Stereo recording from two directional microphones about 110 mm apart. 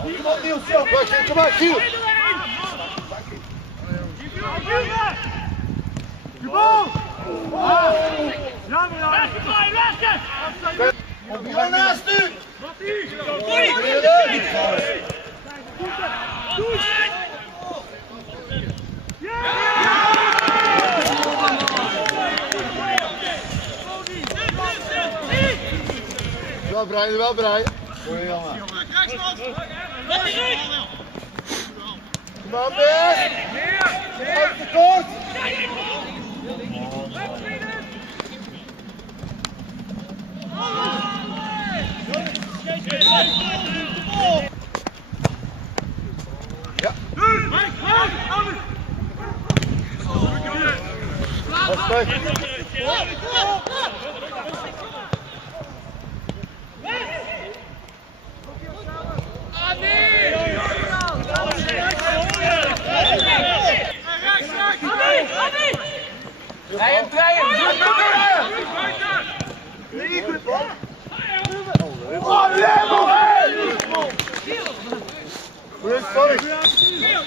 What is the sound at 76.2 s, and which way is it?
A man's voice, 15° left (ahead or behind).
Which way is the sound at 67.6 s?
25° left (ahead or behind).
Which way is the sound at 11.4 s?
35° left (ahead or behind).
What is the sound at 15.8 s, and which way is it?
Speech, 20° left (ahead or behind).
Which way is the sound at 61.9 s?
25° right (ahead or behind).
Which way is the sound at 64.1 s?
40° right (ahead or behind).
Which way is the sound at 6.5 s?
40° left (ahead or behind).